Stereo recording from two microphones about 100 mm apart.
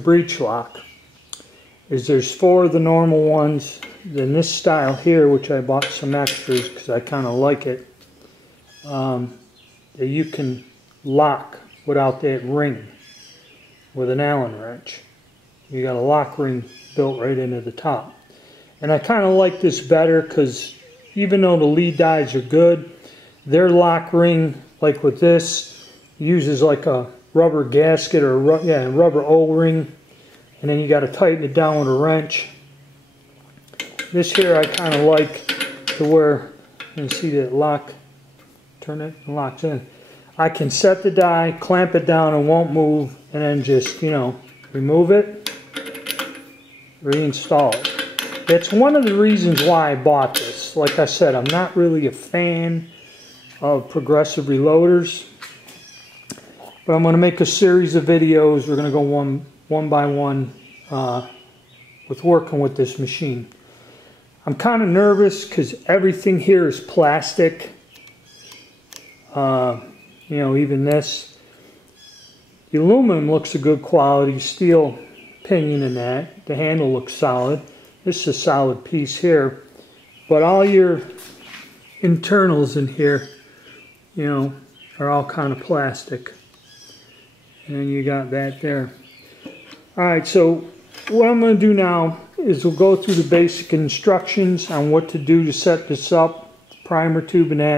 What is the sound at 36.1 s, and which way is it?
Speech, 30° left (ahead or behind).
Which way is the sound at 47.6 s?
Centre (ahead or behind).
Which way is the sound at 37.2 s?
30° left (ahead or behind).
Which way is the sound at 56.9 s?
30° left (ahead or behind).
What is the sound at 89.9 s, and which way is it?
Speech, 30° left (ahead or behind).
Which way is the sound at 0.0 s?
30° left (ahead or behind).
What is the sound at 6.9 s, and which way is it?
Speech, 30° left (ahead or behind).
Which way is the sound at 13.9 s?
35° left (ahead or behind).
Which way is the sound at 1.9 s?
30° left (ahead or behind).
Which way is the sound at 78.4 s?
35° left (ahead or behind).